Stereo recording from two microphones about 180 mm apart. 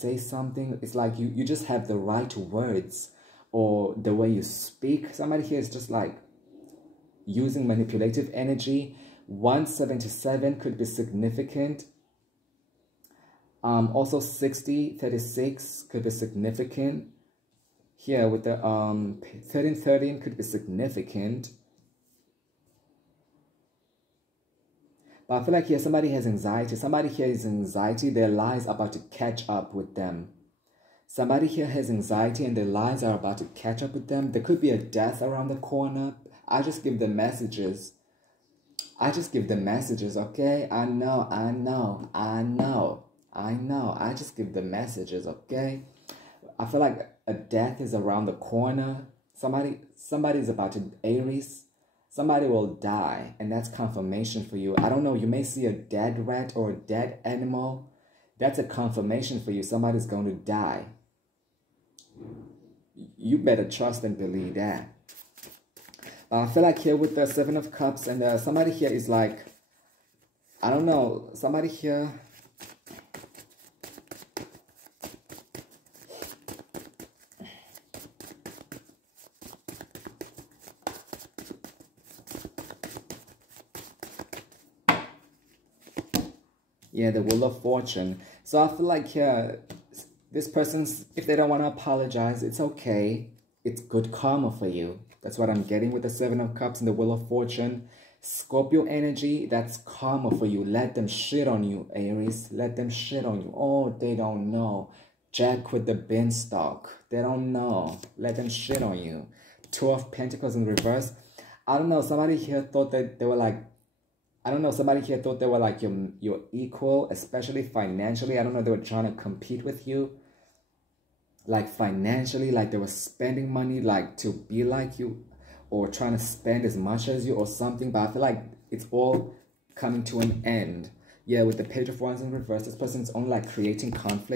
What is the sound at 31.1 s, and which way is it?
Speech, 40° right (ahead or behind).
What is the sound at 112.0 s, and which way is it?
Speech, 40° right (ahead or behind).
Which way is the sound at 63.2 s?
40° right (ahead or behind).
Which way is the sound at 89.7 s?
45° right (ahead or behind).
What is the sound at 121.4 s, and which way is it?
Speech, 45° right (ahead or behind).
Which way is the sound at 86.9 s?
50° right (ahead or behind).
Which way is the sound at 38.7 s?
45° right (ahead or behind).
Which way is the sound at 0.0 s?
40° right (ahead or behind).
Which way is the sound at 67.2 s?
45° right (ahead or behind).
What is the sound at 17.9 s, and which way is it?
Speech, 45° right (ahead or behind).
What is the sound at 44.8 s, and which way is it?
Speech, 40° right (ahead or behind).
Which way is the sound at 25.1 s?
40° right (ahead or behind).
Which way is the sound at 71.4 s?
45° right (ahead or behind).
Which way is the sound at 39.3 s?
45° right (ahead or behind).